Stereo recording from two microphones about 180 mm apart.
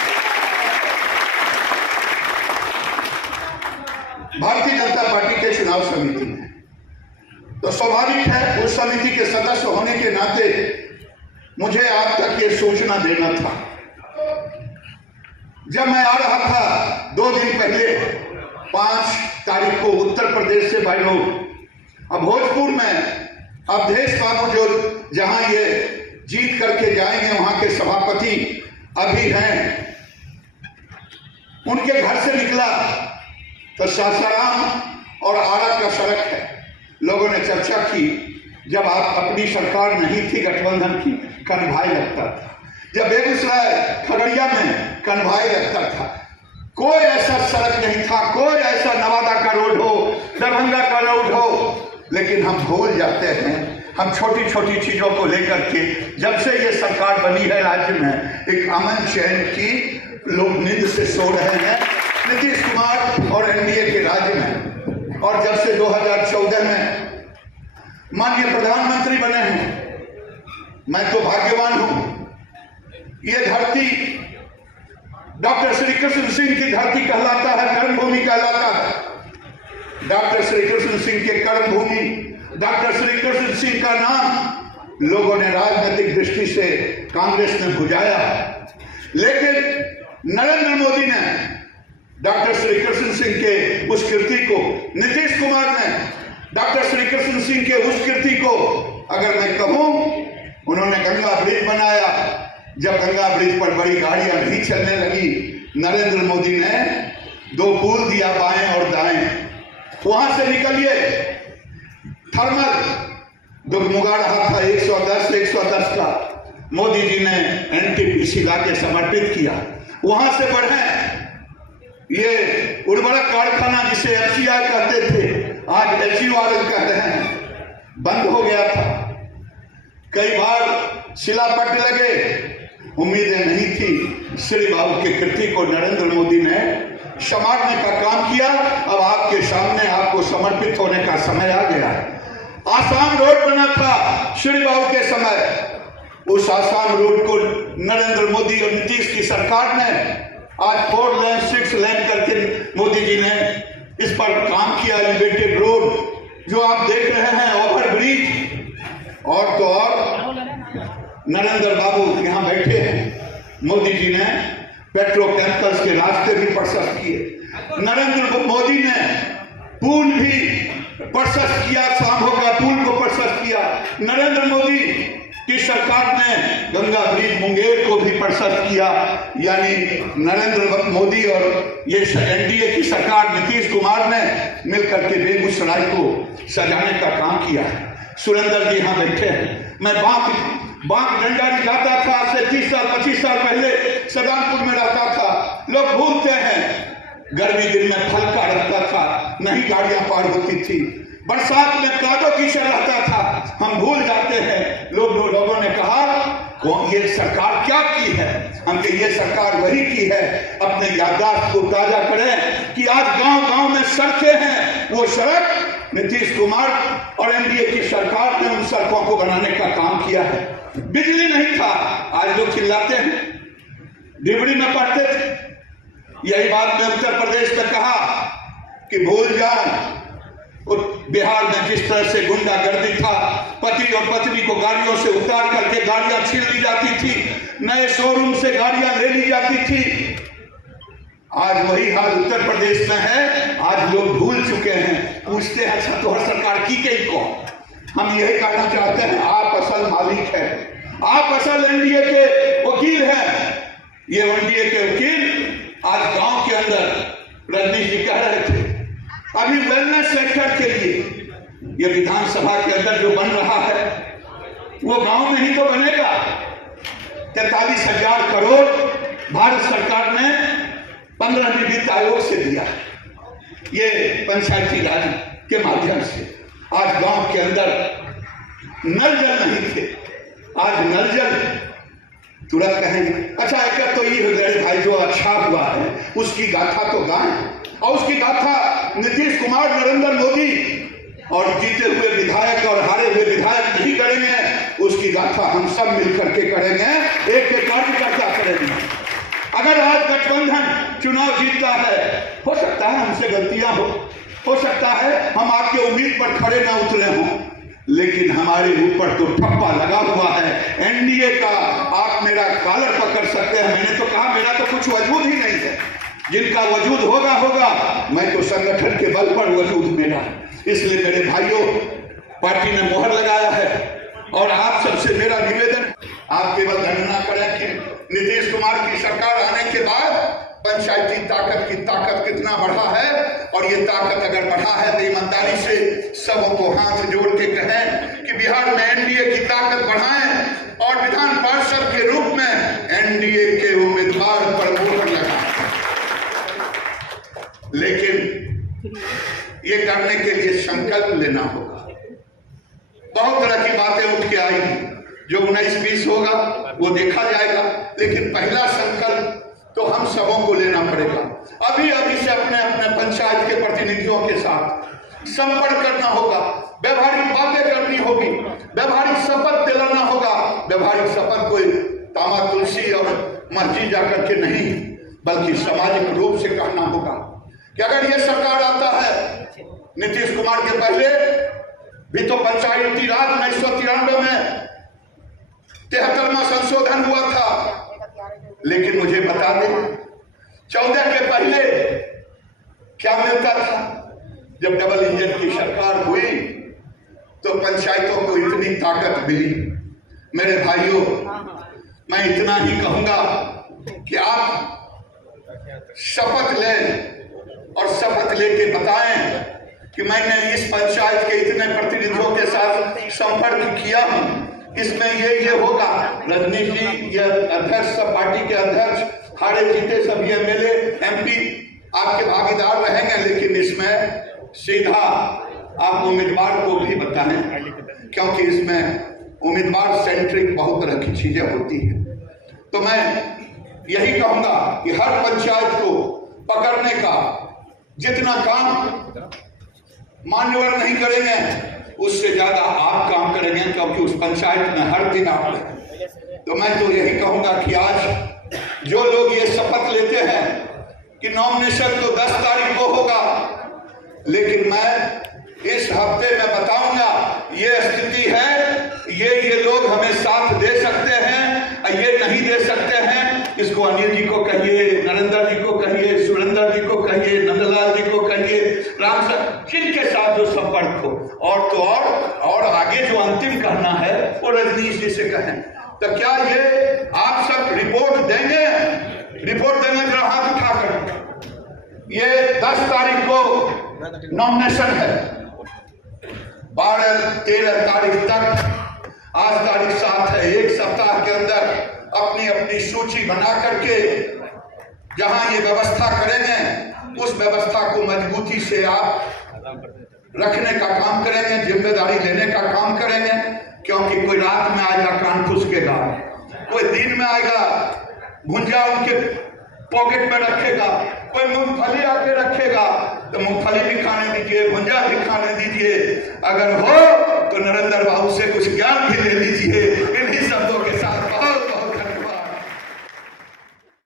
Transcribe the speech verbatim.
Bharatiya Janata party के चुनाव समिति में तो स्वाभाविक है उस समिति के सदस्य होने के नाते मुझे आप तक ये सूचना देना था। जब मैं आ रहा था दो दिन पहले पांच तारीख को उत्तर प्रदेश से भाई लोग अब भोजपुर में अवधेश बाबू जो जहां ये जीत करके जाएंगे वहां के सभापति अभी हैं, उनके घर से निकला तो सासाराम और आरा का सड़क है। लोगों ने चर्चा की जब आप अपनी सरकार नहीं थी गठबंधन की कन्भाई लगता था, जब बेगूसराय खगड़िया में कन्भाई लगता था, कोई ऐसा सड़क नहीं था, कोई ऐसा नवादा का रोड हो दरभंगा का रोड हो, लेकिन हम भूल जाते हैं। हम छोटी छोटी चीजों को लेकर के जब से ये सरकार बनी है राज्य में एक अमन चैन की लोग नींद से सो रहे हैं नीतीश कुमार और एनडीए के राज्य में। और जब से दो हज़ार चौदह में माननीय प्रधानमंत्री बने हैं, मैं तो भाग्यवान हूं। ये धरती डॉक्टर श्री कृष्ण सिंह की धरती कहलाता है, कर्मभूमि कहलाता है। डॉक्टर श्री कृष्ण सिंह के कर्मभूमि, डॉक्टर श्री कृष्ण सिंह का नाम लोगों ने राजनीतिक दृष्टि से कांग्रेस ने भुजाया है, लेकिन नरेंद्र मोदी ने डॉक्टर श्री कृष्ण सिंह के उस कृति को, नीतीश कुमार ने डॉक्टर श्री कृष्ण सिंह के उस कृति को, अगर मैं कहूं, उन्होंने गंगा ब्रिज बनाया। जब गंगा ब्रिज पर बड़ी गाड़ियां नहीं चलने लगी, नरेंद्र मोदी ने दो पुल दिया बाएं और दाएं, वहां से निकलिए। थर्मल दुगमुगा रहा था एक सौ दस एक सौ दस का, मोदी जी ने एनटीपीसी ला के समर्पित किया। वहां से बढ़े, ये उर्वरक कारखाना जिसे एफसीआई कहते थे आज एचयूआरएल कह रहे हैं, बंद हो गया था। कई बार शिलापट लगे, उम्मीदें नहीं थी। श्री बाबू की कृति को नरेंद्र मोदी ने संवारने का काम किया। अब आपके सामने आपको समर्पित होने का समय आ गया। आसाम रोड बना था श्री बाबू के समय, उस आसाम रोड को नरेंद्र मोदी और नीतीश की सरकार ने आज फोर लेन सिक्स लेन करके मोदी जी ने इस पर काम किया। एलिवेटेड रोड जो आप देख रहे हैं, ओवर ब्रिज, और तो और नरेंद्र बाबू यहाँ बैठे हैं। मोदी जी ने पेट्रोकेमिकल्स के रास्ते भी प्रशस्त किए। नरेंद्र मोदी ने पुल भी प्रशस्त किया, सांभो का पुल को प्रशस्त किया। नरेंद्र मोदी की सरकार ने गंगा ब्रिज मुंगेर को भी प्रशस्त किया। यानी नरेंद्र मोदी और ये एनडीए की सरकार नीतीश कुमार ने मिलकर के बेगूसराय को सजाने का काम किया है। सुरेंद्र जी यहाँ बैठे हैं। मैं बांक बांक डंडा जाता था, आज से तीस साल पच्चीस साल पहले सदानपुर में रहता था। लोग भूलते हैं, गर्मी दिन में फलका रहता था, नहीं गाड़ियां पार होती थी, बरसात में कादो कीचड़ रहता था। हम भूल जाते हैं। लोग लोगों ने कहा कौन ये सरकार क्या की है, हम ये सरकार वही की है। अपने याददाश्त को ताजा करें कि आज गांव गांव में सड़कें हैं, वो सड़क नीतीश कुमार और एनडीए की सरकार ने उन सड़कों को बनाने का काम किया है। बिजली नहीं था, आज लोग चिल्लाते हैं। डिबरी में पढ़ते थे, यही बात मैं उत्तर प्रदेश में कहा कि भूल जाओ बिहार में जिस तरह से गुंडागर्दी था, पति और पत्नी को गाड़ियों से उतार करके गाड़ियां छीन ली जाती थी, नए शोरूम से गाड़ियां ले ली जाती थी। आज वही हाल उत्तर प्रदेश में है। आज लोग भूल चुके हैं, पूछते हैं अच्छा तो हर सरकार की गई कौन। हम यही कहना चाहते हैं, आप असल मालिक है, आप असल एनडीए के वकील हैं। ये एनडीए के वकील आज गांव के अंदर रजनीश जी कह रहे थे, अभी वेलनेस सेक्टर के लिए ये विधानसभा के अंदर जो बन रहा है वो गांव में ही तो बनेगा। तैतालीस हजार करोड़ भारत सरकार ने पंद्रहवीं वित्त आयोग से दिया। ये पंचायती राज के माध्यम से आज गांव के अंदर नल जल नहीं थे, आज नल जल तुरंत कहेंगे। अच्छा एक तो ये मेरे भाई जो अच्छा हुआ है उसकी गाथा तो गाएं, और उसकी गाथा नीतीश कुमार, नरेंद्र मोदी और जीते हुए विधायक और हारे हुए विधायक नहीं करेंगे, उसकी गाथा हम सब मिलकर के करेंगे, एक एक कार्यकर्ता करेंगे। अगर आज गठबंधन चुनाव जीतता है, हो सकता है हमसे गलतियां हो हो सकता है हम आपके उम्मीद पर खड़े ना उतरे हों, लेकिन हमारे ऊपर तो ठप्पा लगा हुआ है एनडीए का। आप मेरा कॉलर पकड़ सकते हैं, मैंने तो कहा मेरा तो कुछ वजूद ही नहीं है, जिनका वजूद होगा होगा, मैं तो संगठन के बल पर वजूद मेरा है। इसलिए मेरे भाइयों, पार्टी ने मोहर लगाया है और आप सबसे मेरा निवेदन, आप केवल गणना करें कि नीतीश कुमार की सरकार आने के बाद पंचायती ताकत की ताकत कितना बढ़ा है, और ये ताकत अगर बढ़ा है तो ईमानदारी से सबको हाथ जोड़ के कहें कि बिहार में एनडीए की ताकत बढ़ाएं और विधान पार्षद के रूप में एनडीए के उम्मीदवार पर मोहर लगाएं। लेकिन ये करने के लिए संकल्प लेना होगा। बहुत तरह की बातें उठ के आएंगी, जो उन्नीस बीस होगा वो देखा जाएगा, लेकिन पहला संकल्प तो हम सबों को लेना पड़ेगा। अभी अभी से अपने अपने पंचायत के प्रतिनिधियों के साथ संपर्क करना होगा, व्यवहारिक बातें करनी होगी, व्यवहारिक शपथ दिलाना होगा। व्यवहारिक शपथ कोई तामा तुलसी और मस्जिद जाकर के नहीं, बल्कि सामाजिक रूप से कहना होगा कि अगर ये सरकार आता है, नीतीश कुमार के पहले भी तो पंचायती राज उन्नीस सौ तिरानवे में तिहत्तरवां संशोधन हुआ था, लेकिन मुझे बता दें चौदह के पहले क्या मिलता था। जब डबल इंजन की सरकार हुई तो पंचायतों को इतनी ताकत मिली। मेरे भाइयों, मैं इतना ही कहूंगा कि आप शपथ लें और शपथ लेके बताएं कि मैंने इस पंचायत के इतने प्रतिनिधियों के साथ संपर्क किया हूं, इसमें ये ये होगा। रजनीश जी, ये अध्यक्ष, सब पार्टी के अध्यक्ष, हारे जीते सभी एमएलए एमपी आपके भागीदार रहेंगे, लेकिन इसमें सीधा आप उम्मीदवार को भी बताएं, क्योंकि इसमें उम्मीदवार सेंट्रिक बहुत तरह की चीजें होती हैं। तो मैं यही कहूंगा कि हर पंचायत को पकड़ने का जितना काम मान्यवर नहीं करेंगे, उससे ज्यादा आप काम करेंगे, क्योंकि उस पंचायत में हर दिन आप रहेंगे। तो मैं तो यही कहूंगा कि आज जो लोग ये शपथ लेते हैं कि नॉमिनेशन तो दस तारीख को होगा, लेकिन मैं इस हफ्ते में बताऊंगा ये स्थिति है, ये ये लोग हमें साथ दे सकते हैं, ये नहीं दे सकते हैं। इसको अनिल जी को कहिए, नरेंद्र जी को कहिए, सुरेंद्र जी को कहिए, नंदलाल जी को कहिए, राम सर, जिनके साथ जो संपर्क हो, और तो और और आगे जो अंतिम कहना है वो रजनीश जी से कहें। तो क्या ये आप सब रिपोर्ट देंगे? रिपोर्ट देंगे जरा हाथ उठाकर। ये दस तारीख को नॉमिनेशन है, बारह तेरह तारीख तक, आज तारीख सात है, एक सप्ताह के अंदर अपनी अपनी सूची बना करके जहां ये व्यवस्था करेंगे, उस व्यवस्था को मजबूती से आप रखने का काम करेंगे, जिम्मेदारी लेने का काम करेंगे। क्योंकि कोई रात में आएगा कान फुसकेगा, कोई दिन में आएगा भुंजा उनके पॉकेट में रखेगा, कोई मूंगफली आके रखेगा, तो मूंगफली भी खाने दीजिए, भुंजा भी खाने दीजिए, अगर हो तो नरेंद्र बाबू से कुछ ज्ञान भी ले लीजिए। इन्हीं शब्दों के साथ बहुत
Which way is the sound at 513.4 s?
65° left (ahead or behind).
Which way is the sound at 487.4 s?
60° left (ahead or behind).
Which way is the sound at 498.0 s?
65° left (ahead or behind).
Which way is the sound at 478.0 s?
65° left (ahead or behind).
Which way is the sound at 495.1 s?
65° left (ahead or behind).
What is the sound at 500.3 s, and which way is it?
A man's voice, 65° left (ahead or behind).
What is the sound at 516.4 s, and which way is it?
Speech, 70° left (ahead or behind).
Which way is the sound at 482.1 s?
25° left (ahead or behind).